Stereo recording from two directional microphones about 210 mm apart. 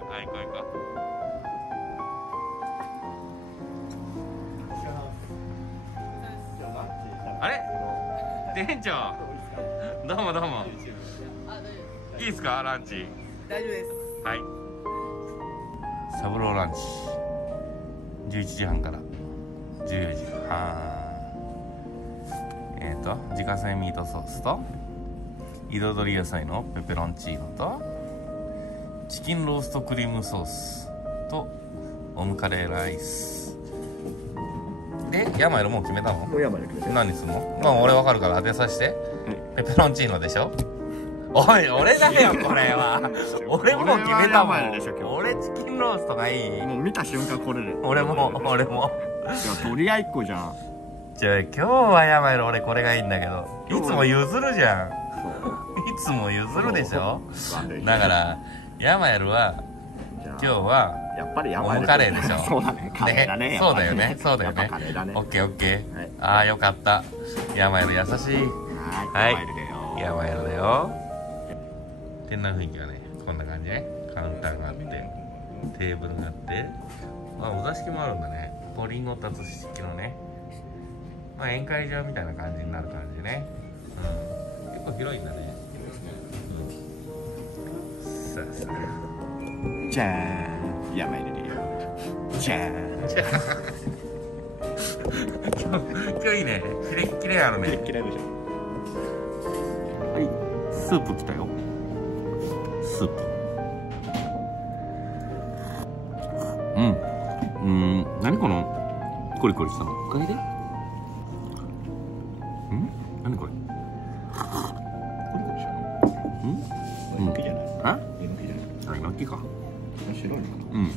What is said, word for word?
Ah, ecco, ecco.あれ店長どうもどうもいいですかランチ大丈夫ですはい三郎ランチじゅういちじはんからじゅうよじはんえっと自家製ミートソースと彩り野菜のペペロンチーノとチキンローストクリームソースとオムカレーライスで、山色もう決めたの？もう山色決めて。何すんの？まあ俺わかるから当てさせて。ペペロンチーノでしょ？おい、俺だよこれは。俺もう決めたもん。俺チキンローストがいい。もう見た瞬間これで。俺も俺も。いや取り合いっこじゃん。じゃあ今日は山色俺これがいいんだけど、いつも譲るじゃん。いつも譲るでしょ？だから山色は今日は。やっぱりオムカレーでしょ。そうだね。カレーだね。そうだよね。そうだよね。オッケーオッケー。ああよかった。山色優しい。はい。山色だよ。店内雰囲気はねこんな感じね。カウンターがあってテーブルがあって、あお座敷もあるんだね。ポリンゴ立つ式のね。まあ宴会場みたいな感じになる感じね。うん。結構広いんだね。さあさあ。じゃーん。山入れるよ。じゃーん。じゃーん。今日いいね。キレッキレあるね。キレッキレでしょ。はい。スープ来たよ。スープ。うん。うん。何このコリコリしたの？おかげで？ん？何これ？コリコリしたの？ん？えのきじゃない？あ？えのきじゃない？あ、えのきか。白いのかな。うん。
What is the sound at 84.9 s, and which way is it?
Speech, 20° left (ahead or behind).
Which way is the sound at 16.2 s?
15° left (ahead or behind).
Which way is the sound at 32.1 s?
15° left (ahead or behind).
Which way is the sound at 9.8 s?
5° left (ahead or behind).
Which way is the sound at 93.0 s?
20° left (ahead or behind).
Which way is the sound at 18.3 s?
15° left (ahead or behind).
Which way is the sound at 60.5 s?
20° left (ahead or behind).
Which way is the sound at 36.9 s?
20° left (ahead or behind).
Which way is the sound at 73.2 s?
25° left (ahead or behind).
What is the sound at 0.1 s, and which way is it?
Music, centre (ahead or behind).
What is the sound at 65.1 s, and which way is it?
Speech, 20° left (ahead or behind).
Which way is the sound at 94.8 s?
15° left (ahead or behind).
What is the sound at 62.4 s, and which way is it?
Speech, centre (ahead or behind).